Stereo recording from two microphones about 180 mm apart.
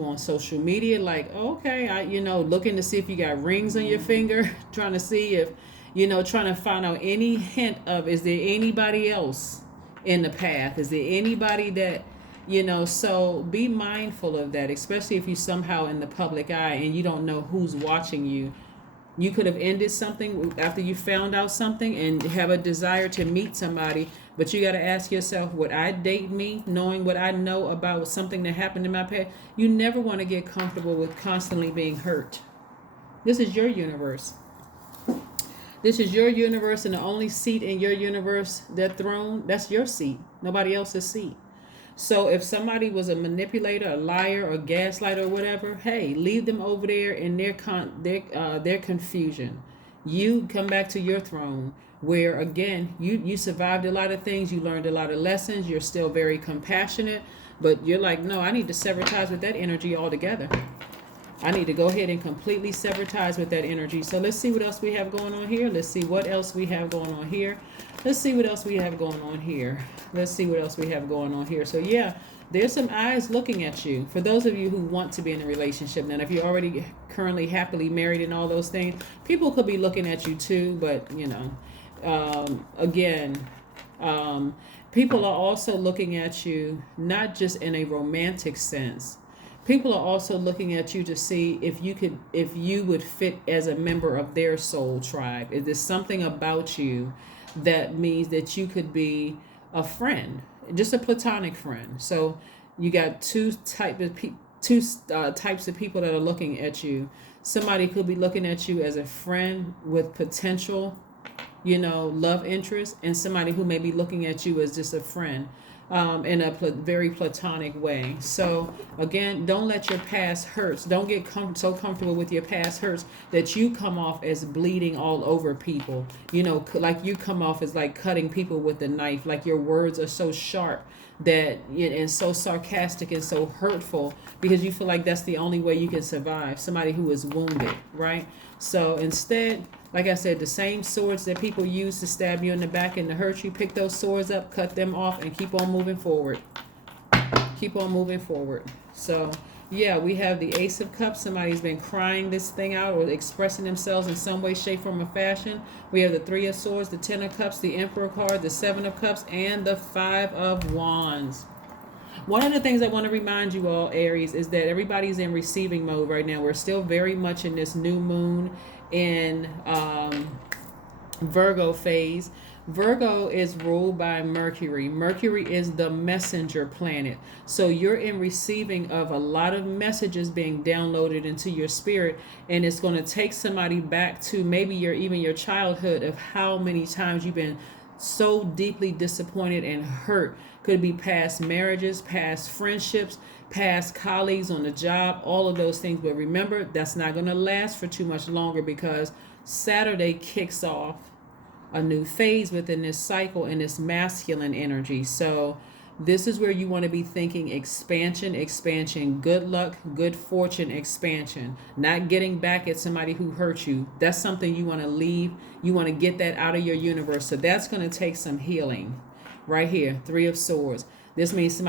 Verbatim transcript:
on social media, like, okay, I, you know, looking to see if you got rings on your finger, trying to see if, you know, trying to find out any hint of, is there anybody else in the path? Is there anybody that, you know, so be mindful of that, especially if you somehow in the public eye and you don't know who's watching you. You could have ended something after you found out something and have a desire to meet somebody, but you got to ask yourself, would I date me knowing what I know about something that happened in my past? You never want to get comfortable with constantly being hurt. This is your universe. This is your universe, and the only seat in your universe, that throne, that's your seat. Nobody else's seat. So if somebody was a manipulator, a liar, or gaslighter, or whatever, hey, leave them over there in their con their uh, their confusion. You come back to your throne, where again you you survived a lot of things, you learned a lot of lessons. You're still very compassionate, but you're like, no, I need to sever ties with that energy altogether. I need to go ahead and completely sever ties with that energy. So let's see what else we have going on here. Let's see what else we have going on here. Let's see what else we have going on here. Let's see what else we have going on here. So yeah, there's some eyes looking at you. For those of you who want to be in a relationship, now if you're already currently happily married and all those things, people could be looking at you too. But you know, um, again, um, people are also looking at you, not just in a romantic sense. People are also looking at you to see if you could, if you would fit as a member of their soul tribe. Is there something about you that means that you could be a friend, just a platonic friend? So you got two type of pe- two uh, types of people that are looking at you. Somebody could be looking at you as a friend with potential, you know, love interest, and somebody who may be looking at you as just a friend. Um, in a pl- very platonic way. So again, don't let your past hurts. Don't get com- so comfortable with your past hurts that you come off as bleeding all over people. You know, c- like you come off as like cutting people with a knife. Like your words are so sharp that and so sarcastic and so hurtful because you feel like that's the only way you can survive. Somebody who is wounded, right? So instead, like I said, the same swords that people use to stab you in the back and to hurt you, pick those swords up, cut them off, and keep on moving forward. Keep on moving forward. So, yeah, we have the Ace of Cups. Somebody's been crying this thing out or expressing themselves in some way, shape, form, or fashion. We have the Three of Swords, the Ten of Cups, the Emperor card, the Seven of Cups, and the Five of Wands. One of the things I want to remind you all, Aries, is that everybody's in receiving mode right now. We're still very much in this new moon in um, Virgo phase. Virgo is ruled by Mercury. Mercury is the messenger planet. So you're in receiving of a lot of messages being downloaded into your spirit, and it's going to take somebody back to maybe your even your childhood of how many times you've been so deeply disappointed and hurt. Could be past marriages, past friendships, past colleagues on the job, all of those things. But remember, that's not going to last for too much longer because Saturday kicks off a new phase within this cycle and this masculine energy. So this is where you want to be thinking expansion, expansion, good luck, good fortune, expansion, not getting back at somebody who hurt you. That's something you want to leave. You want to get that out of your universe. So that's going to take some healing right here. Three of Swords. This means somebody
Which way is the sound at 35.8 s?
55° right (ahead or behind).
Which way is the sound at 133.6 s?
50° right (ahead or behind).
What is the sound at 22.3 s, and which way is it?
Speech, 55° right (ahead or behind).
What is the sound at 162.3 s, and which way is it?
Speech, 40° right (ahead or behind).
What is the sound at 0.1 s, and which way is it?
Speech, 45° right (ahead or behind).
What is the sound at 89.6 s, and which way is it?
Speech, 50° right (ahead or behind).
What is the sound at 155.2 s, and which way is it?
Speech, 50° right (ahead or behind).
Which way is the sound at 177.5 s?
45° right (ahead or behind).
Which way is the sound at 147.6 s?
50° right (ahead or behind).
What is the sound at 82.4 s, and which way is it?
Speech, 45° right (ahead or behind).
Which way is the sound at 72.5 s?
45° right (ahead or behind).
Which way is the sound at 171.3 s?
45° right (ahead or behind).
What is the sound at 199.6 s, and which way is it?
Speech, 50° right (ahead or behind).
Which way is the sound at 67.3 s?
45° right (ahead or behind).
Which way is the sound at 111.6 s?
50° right (ahead or behind).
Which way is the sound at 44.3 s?
50° right (ahead or behind).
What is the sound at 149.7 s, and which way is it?
Speech, 50° right (ahead or behind).